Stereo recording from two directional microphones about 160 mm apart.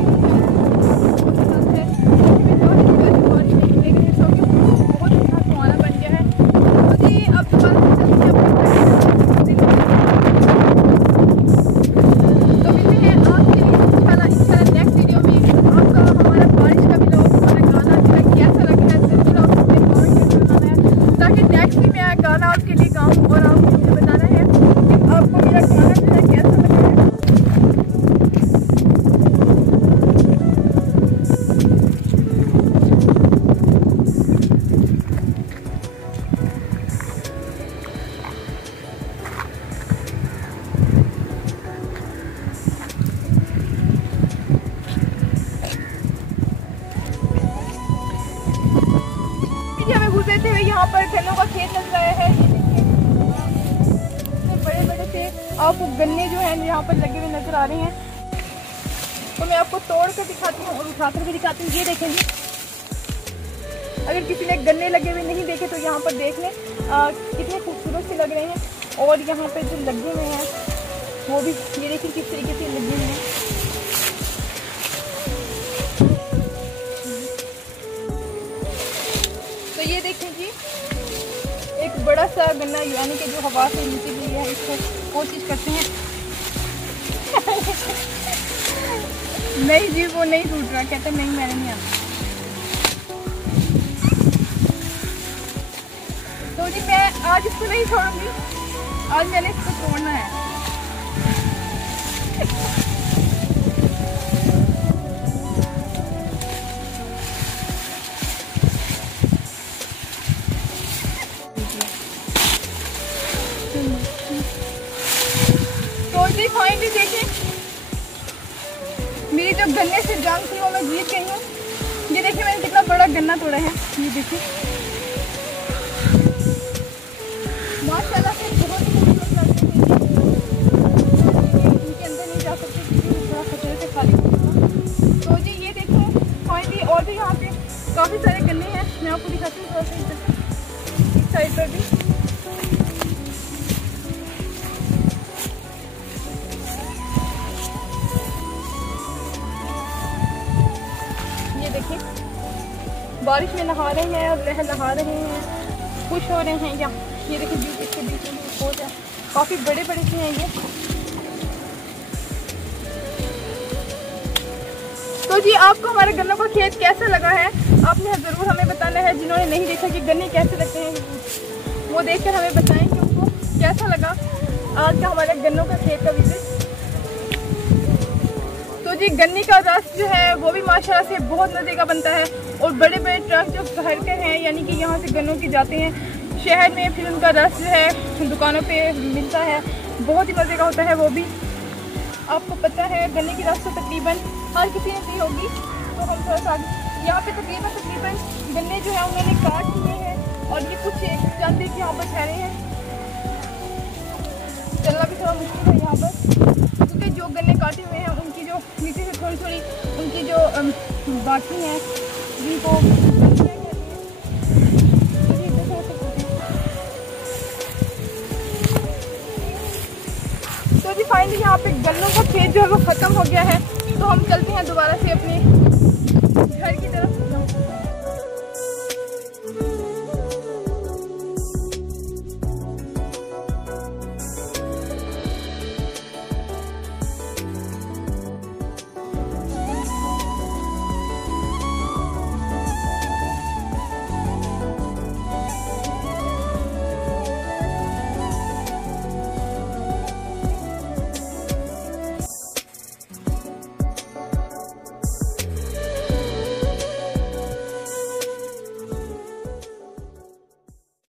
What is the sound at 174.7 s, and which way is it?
Speech, 5° left (ahead or behind).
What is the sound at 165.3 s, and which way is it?
Speech, 10° left (ahead or behind).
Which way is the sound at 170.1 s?
Centre (ahead or behind).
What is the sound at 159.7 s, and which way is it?
Speech, centre (ahead or behind).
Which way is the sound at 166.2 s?
10° left (ahead or behind).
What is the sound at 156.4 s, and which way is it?
Speech, centre (ahead or behind).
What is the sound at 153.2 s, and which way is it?
Speech, 5° left (ahead or behind).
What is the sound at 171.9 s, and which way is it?
Speech, 5° left (ahead or behind).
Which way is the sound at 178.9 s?
15° left (ahead or behind).